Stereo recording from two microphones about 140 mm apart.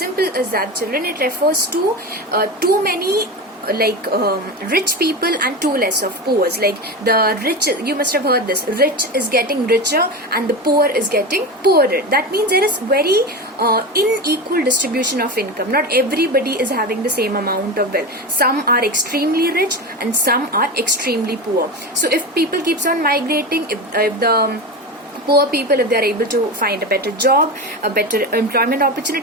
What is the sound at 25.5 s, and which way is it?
A woman's voice, 90° right.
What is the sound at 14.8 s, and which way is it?
A woman's voice, 80° right.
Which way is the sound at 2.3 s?
90° right.